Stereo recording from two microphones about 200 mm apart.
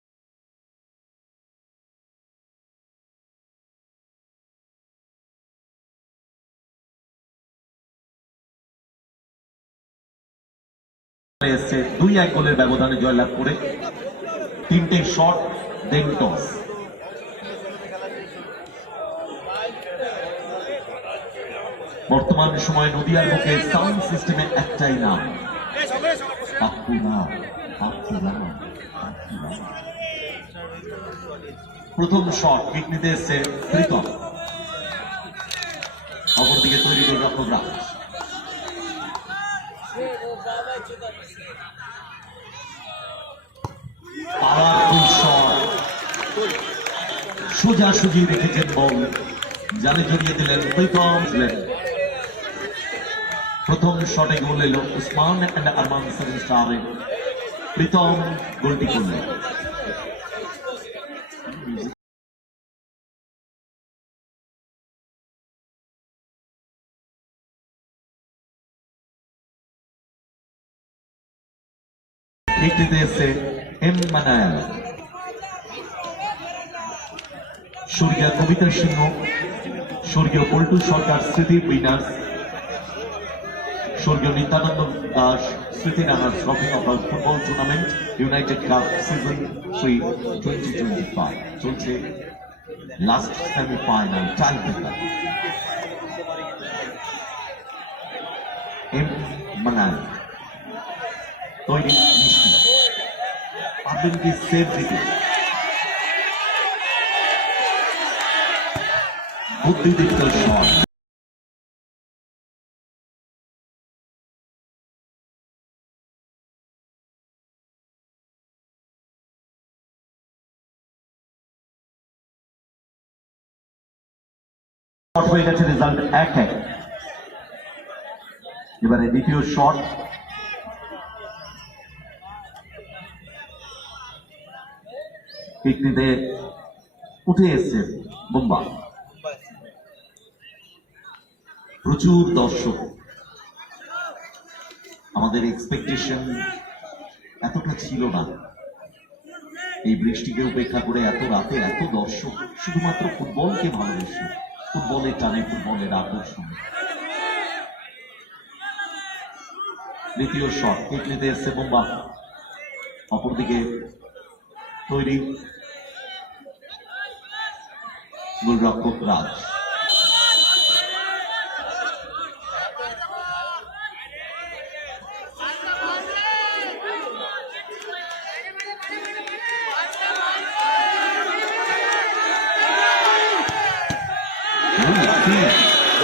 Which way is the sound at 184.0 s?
55° left (ahead or behind).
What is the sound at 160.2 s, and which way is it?
A man's voice, 55° left (ahead or behind).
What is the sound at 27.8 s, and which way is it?
Speech, 50° left (ahead or behind).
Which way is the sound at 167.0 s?
65° left (ahead or behind).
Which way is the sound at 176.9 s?
65° left (ahead or behind).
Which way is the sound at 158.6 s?
60° left (ahead or behind).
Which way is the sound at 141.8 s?
40° left (ahead or behind).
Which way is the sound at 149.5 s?
60° left (ahead or behind).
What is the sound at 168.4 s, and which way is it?
A man's voice, 45° left (ahead or behind).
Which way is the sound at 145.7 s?
45° left (ahead or behind).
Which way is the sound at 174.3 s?
55° left (ahead or behind).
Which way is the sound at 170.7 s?
55° left (ahead or behind).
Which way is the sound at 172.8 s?
30° left (ahead or behind).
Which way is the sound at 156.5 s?
60° left (ahead or behind).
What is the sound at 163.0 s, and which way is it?
Speech, 40° left (ahead or behind).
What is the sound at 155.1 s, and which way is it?
A man's voice, 45° left (ahead or behind).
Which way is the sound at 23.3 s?
55° left (ahead or behind).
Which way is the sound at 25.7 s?
60° left (ahead or behind).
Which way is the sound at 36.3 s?
40° left (ahead or behind).